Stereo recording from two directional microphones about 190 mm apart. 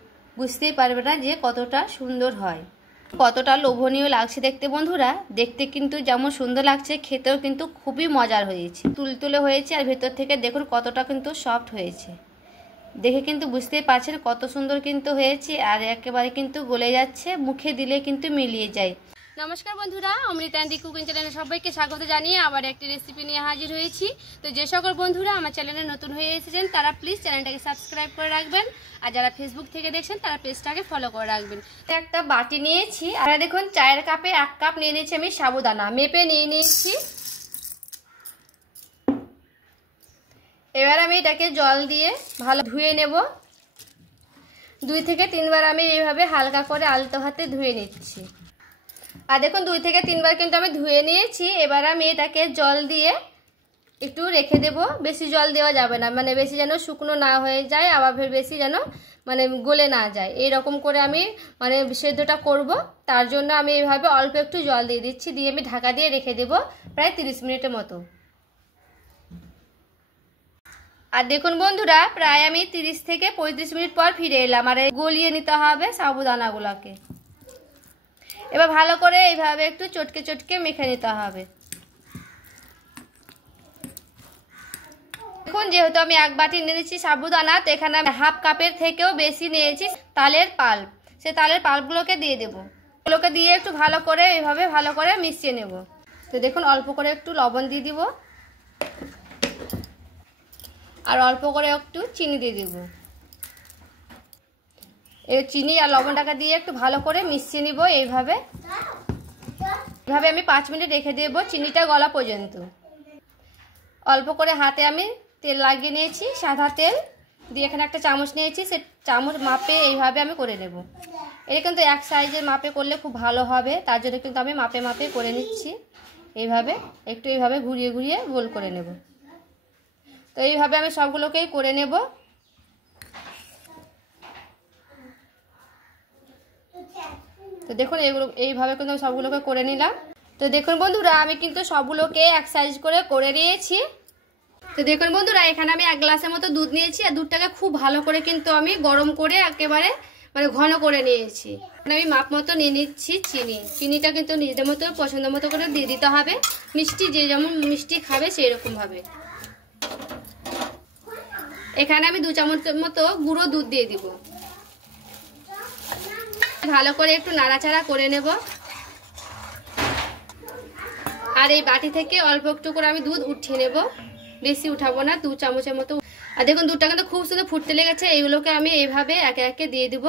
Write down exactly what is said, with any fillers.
বুঝতেই পারবে না যে কতটা সুন্দর হয়, কতটা লোভনীয় লাগছে দেখতে বন্ধুরা। দেখতে কিন্তু যেমন সুন্দর লাগছে, খেতেও কিন্তু খুবই মজার হয়েছে, তুলতুলে হয়েছে আর ভেতর থেকে দেখুন কতটা কিন্তু সফট হয়েছে। দেখে কিন্তু বুঝতেই পারছেন কত সুন্দর কিন্তু হয়েছে আর একেবারে কিন্তু গলে যাচ্ছে, মুখে দিলে কিন্তু মিলিয়ে যায়। নমস্কার বন্ধুরা, অমৃতান্দি কুকিং চ্যানেলে সবাইকে স্বাগত জানিয়ে আবার একটি রেসিপি নিয়ে হাজির হয়েছি। তো যে সকল বন্ধুরা আমার চ্যানেলে নতুন হয়ে এসেছেন তারা প্লিজ চ্যানেলটাকে সাবস্ক্রাইব করে রাখবেন, আর যারা ফেসবুক থেকে দেখছেন তারা পেজটাকে ফলো করে রাখবেন। একটা বাটি নিয়েছি আর দেখুন চায়ের কাপে এক কাপ নিয়ে নিয়েছি আমি সাবুদানা, মেপে নিয়ে নিয়েছি। এবার আমি এটাকে জল দিয়ে ভালো ধুয়ে নেব। দুই থেকে তিনবার আমি এইভাবে হালকা করে আলতো হাতে ধুয়ে নিচ্ছি। আর দেখুন দুই থেকে তিনবার কিন্তু আমি ধুয়ে নিয়েছি। এবার আমি এটাকে জল দিয়ে একটু রেখে দেব, বেশি জল দেওয়া যাবে না, মানে বেশি যেন শুকনো না হয়ে যায়, আবার ফের বেশি যেন মানে গলে না যায়, এইরকম করে আমি মানে সেদ্ধটা করব। তার জন্য আমি এইভাবে অল্প একটু জল দিয়ে দিচ্ছি, দিয়ে আমি ঢাকা দিয়ে রেখে দেব প্রায় তিরিশ মিনিটের মতো। আর দেখুন বন্ধুরা, প্রায় আমি তিরিশ থেকে পঁয়ত্রিশ মিনিট পর ফিরে এলাম। আর গলিয়ে নিতে হবে সাবুদানাগুলোকে। এবার ভালো করে এইভাবে একটু চটকে চটকে মেখে নিতে হবে। দেখুন যেহেতু আমি এক বাটি নিয়েছি সাবুদানা, তো এখানে আমি হাফ কাপের থেকেও বেশি নিয়েছি তালের পাল্প। সে তালের পাল্পগুলোকে দিয়ে দেবো, ওগুলোকে দিয়ে একটু ভালো করে এইভাবে ভালো করে মিশিয়ে নেব। তো দেখুন অল্প করে একটু লবণ দিয়ে দিব আর অল্প করে একটু চিনি দিয়ে দিব। এই চিনি আর লবণটাকে দিয়ে একটু ভালো করে মিশিয়ে নিব। এইভাবে এইভাবে আমি পাঁচ মিনিট রেখে দেব চিনিটা গলা পর্যন্ত। অল্প করে হাতে আমি তেল লাগিয়ে নিয়েছি, সাদা তেল দিয়ে এখানে একটা চামচ নিয়েছি, সে চামচ মাপে এইভাবে আমি করে নেব। এটা কিন্তু এক সাইজের মাপে করলে খুব ভালো হবে, তার জন্য কিন্তু আমি মাপে মাপে করে নিচ্ছি। এইভাবে একটু এইভাবে ঘুরিয়ে ঘুরিয়ে গোল করে নেব। তো এইভাবে আমি সবগুলোকেই করে নেব। তো দেখুন এইগুলো এইভাবে কিন্তু আমি সবগুলোকে করে নিলাম। তো দেখুন বন্ধুরা, আমি কিন্তু সবগুলোকে এক সাইজ করে করে নিয়েছি। তো দেখুন বন্ধুরা, এখানে আমি এক গ্লাসের মতো দুধ নিয়েছি আর দুধটাকে খুব ভালো করে কিন্তু আমি গরম করে একেবারে মানে ঘন করে নিয়েছি। আমি মাপ মতো নিয়ে নিচ্ছি চিনি। চিনিটা কিন্তু নিজেদের মতো পছন্দ মতো করে দিয়ে দিতে হবে, মিষ্টি যে যেমন মিষ্টি খাবে সেই রকমভাবে। এখানে আমি দু চামচের মতো গুঁড়ো দুধ দিয়ে দিব। ভালো করে একটু নাড়াচাড়া করে নেব। আর এই বাটি থেকে অল্প একটু করে আমি দুধ উঠিয়ে নেব, বেশি উঠাবো না, দু চামচের মতো। আর দেখুন দুধটা কিন্তু খুব সুন্দর ফুটতে লেগেছে। এইগুলোকে আমি এইভাবে একে একে দিয়ে দিব।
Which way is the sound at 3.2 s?
Centre (ahead or behind).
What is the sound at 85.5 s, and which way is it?
A woman's voice, 5° right (ahead or behind).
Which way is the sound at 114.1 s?
15° right (ahead or behind).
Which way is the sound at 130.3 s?
20° right (ahead or behind).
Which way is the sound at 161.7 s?
55° right (ahead or behind).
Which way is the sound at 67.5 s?
15° right (ahead or behind).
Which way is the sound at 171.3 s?
50° right (ahead or behind).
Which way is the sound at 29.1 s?
35° left (ahead or behind).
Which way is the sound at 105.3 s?
15° right (ahead or behind).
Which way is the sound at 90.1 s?
5° right (ahead or behind).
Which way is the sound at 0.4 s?
15° right (ahead or behind).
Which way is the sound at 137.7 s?
20° right (ahead or behind).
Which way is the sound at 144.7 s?
50° right (ahead or behind).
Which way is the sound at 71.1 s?
10° right (ahead or behind).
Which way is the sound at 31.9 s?
10° right (ahead or behind).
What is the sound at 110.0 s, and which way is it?
A woman's voice, 15° right (ahead or behind).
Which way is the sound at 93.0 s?
10° right (ahead or behind).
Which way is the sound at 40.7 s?
10° right (ahead or behind).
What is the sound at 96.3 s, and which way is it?
A woman's voice, 20° right (ahead or behind).